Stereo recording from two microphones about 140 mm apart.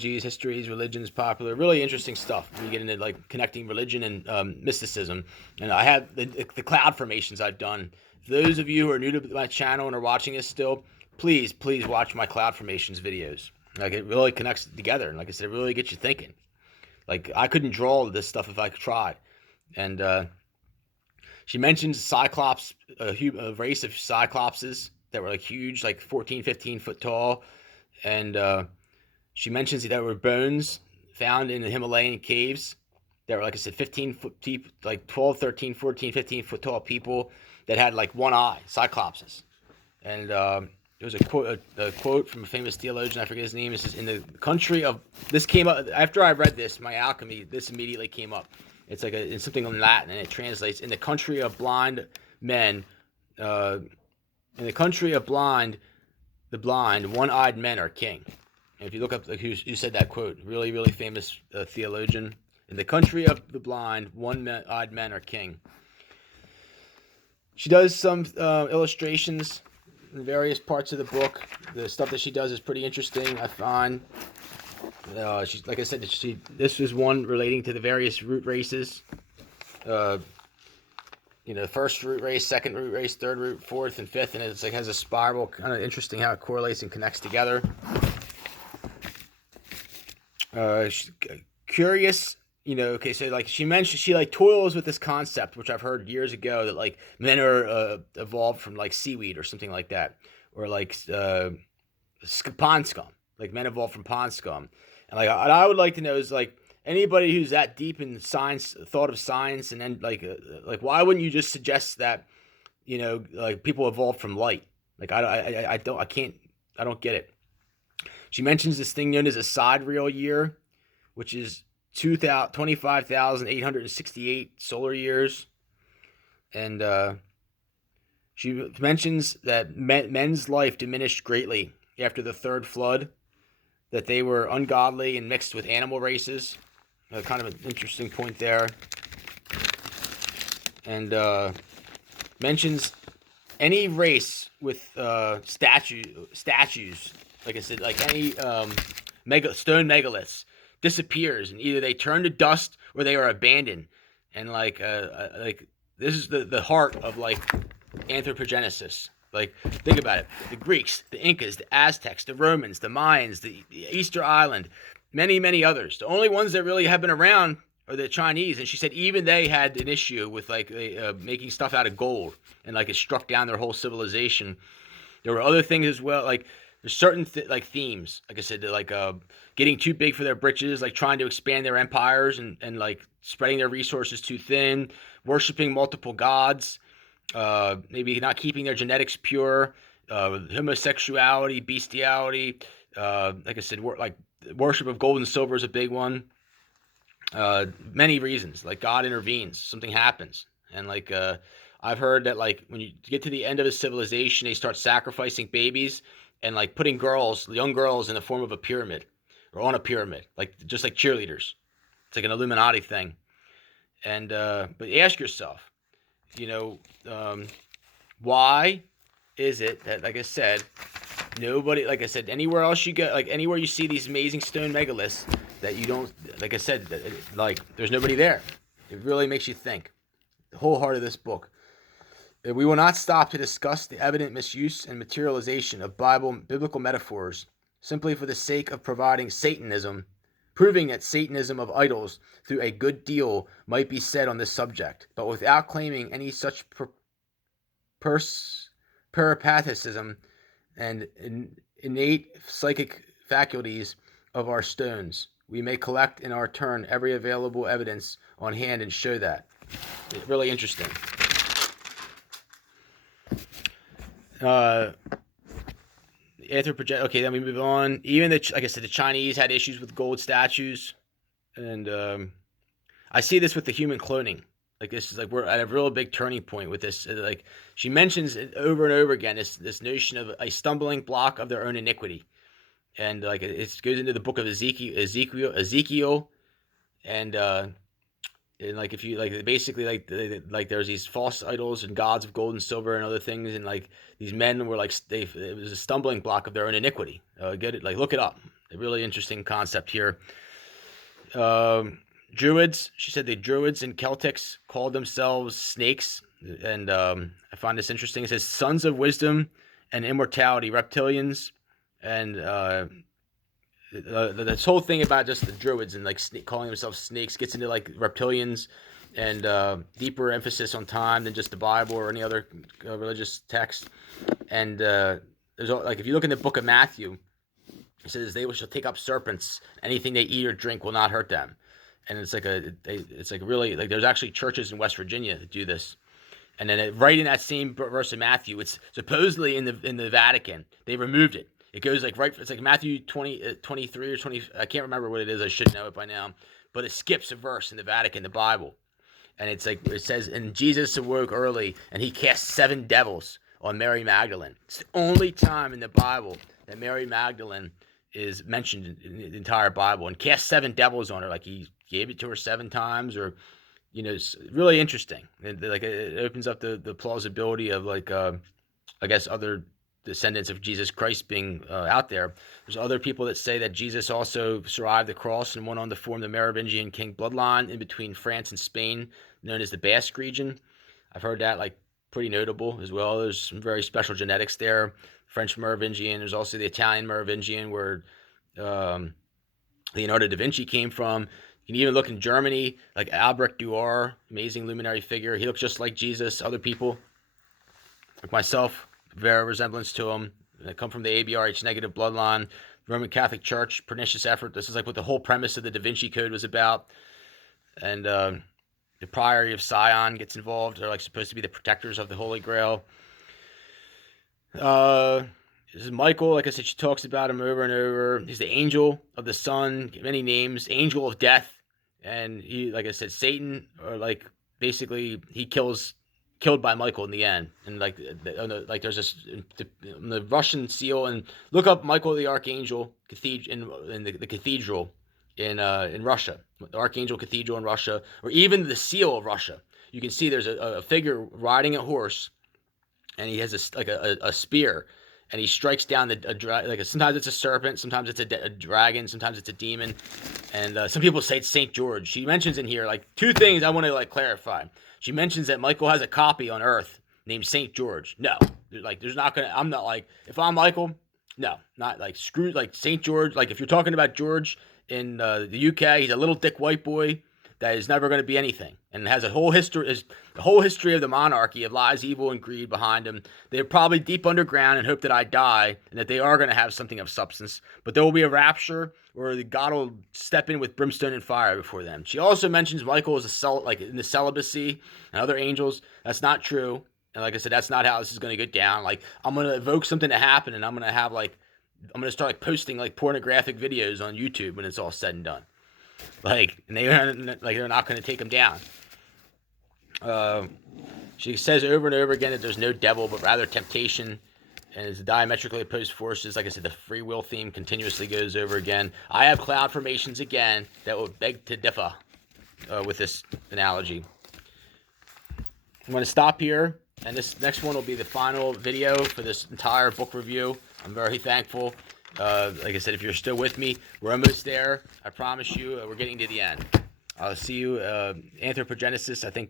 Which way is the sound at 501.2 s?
45° right (ahead or behind).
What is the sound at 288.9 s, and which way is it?
Speech, 40° right (ahead or behind).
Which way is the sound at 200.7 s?
60° left (ahead or behind).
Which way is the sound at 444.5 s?
30° right (ahead or behind).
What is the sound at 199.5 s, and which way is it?
Speech, 10° left (ahead or behind).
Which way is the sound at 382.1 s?
40° right (ahead or behind).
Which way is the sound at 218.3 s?
55° left (ahead or behind).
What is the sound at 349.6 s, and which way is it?
Speech, 40° right (ahead or behind).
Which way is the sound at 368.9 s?
40° right (ahead or behind).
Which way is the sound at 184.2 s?
45° right (ahead or behind).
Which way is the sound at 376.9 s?
45° right (ahead or behind).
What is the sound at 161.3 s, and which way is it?
A man's voice, 45° right (ahead or behind).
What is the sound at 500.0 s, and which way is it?
Speech, 55° left (ahead or behind).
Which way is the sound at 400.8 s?
35° right (ahead or behind).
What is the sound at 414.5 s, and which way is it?
Speech, 40° right (ahead or behind).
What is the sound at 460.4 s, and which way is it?
Speech, 40° right (ahead or behind).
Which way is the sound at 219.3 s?
45° right (ahead or behind).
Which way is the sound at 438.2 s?
35° right (ahead or behind).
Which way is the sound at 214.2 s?
40° right (ahead or behind).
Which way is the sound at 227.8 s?
35° right (ahead or behind).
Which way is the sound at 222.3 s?
50° left (ahead or behind).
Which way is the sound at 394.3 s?
40° right (ahead or behind).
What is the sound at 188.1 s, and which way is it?
Speech, 40° right (ahead or behind).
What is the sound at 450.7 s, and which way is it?
Speech, 40° right (ahead or behind).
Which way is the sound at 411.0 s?
45° right (ahead or behind).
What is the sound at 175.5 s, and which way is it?
A man's voice, 40° right (ahead or behind).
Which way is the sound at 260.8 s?
15° left (ahead or behind).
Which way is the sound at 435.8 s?
60° left (ahead or behind).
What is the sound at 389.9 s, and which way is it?
Speech, 40° right (ahead or behind).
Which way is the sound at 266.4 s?
45° right (ahead or behind).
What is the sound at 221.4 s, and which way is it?
Speech, 50° right (ahead or behind).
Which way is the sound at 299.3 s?
45° right (ahead or behind).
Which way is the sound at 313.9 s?
40° right (ahead or behind).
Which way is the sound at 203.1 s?
40° right (ahead or behind).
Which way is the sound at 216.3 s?
50° left (ahead or behind).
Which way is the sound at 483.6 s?
35° right (ahead or behind).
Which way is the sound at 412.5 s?
40° right (ahead or behind).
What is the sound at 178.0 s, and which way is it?
Speech, 45° right (ahead or behind).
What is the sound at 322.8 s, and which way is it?
Speech, 35° right (ahead or behind).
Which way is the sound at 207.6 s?
55° left (ahead or behind).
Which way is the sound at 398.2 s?
40° right (ahead or behind).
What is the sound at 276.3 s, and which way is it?
Speech, 40° right (ahead or behind).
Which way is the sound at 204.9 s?
55° left (ahead or behind).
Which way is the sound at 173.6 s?
10° left (ahead or behind).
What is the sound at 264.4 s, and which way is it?
Speech, 50° right (ahead or behind).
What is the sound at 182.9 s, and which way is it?
Speech, 40° right (ahead or behind).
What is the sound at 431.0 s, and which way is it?
A man's voice, 35° right (ahead or behind).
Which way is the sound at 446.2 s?
40° right (ahead or behind).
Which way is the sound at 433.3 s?
35° right (ahead or behind).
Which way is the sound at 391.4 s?
40° right (ahead or behind).